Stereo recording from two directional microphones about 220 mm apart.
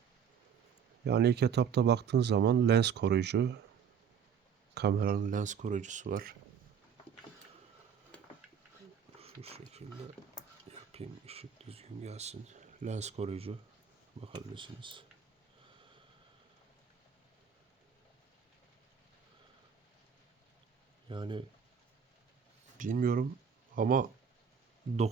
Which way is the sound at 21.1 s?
20° right (ahead or behind).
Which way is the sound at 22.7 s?
35° right (ahead or behind).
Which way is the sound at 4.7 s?
50° right (ahead or behind).